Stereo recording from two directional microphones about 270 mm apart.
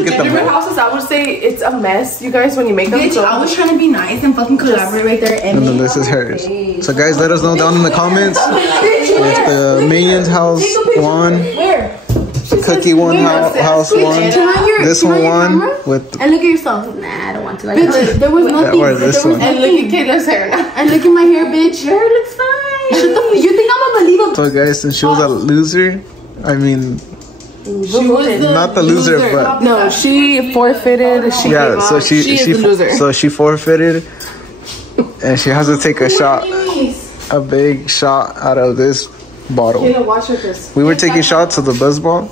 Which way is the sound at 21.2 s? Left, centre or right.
Centre.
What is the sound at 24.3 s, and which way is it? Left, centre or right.
Speech, centre.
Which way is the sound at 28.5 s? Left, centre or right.
Centre.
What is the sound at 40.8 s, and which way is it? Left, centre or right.
Speech, centre.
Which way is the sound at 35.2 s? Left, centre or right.
Centre.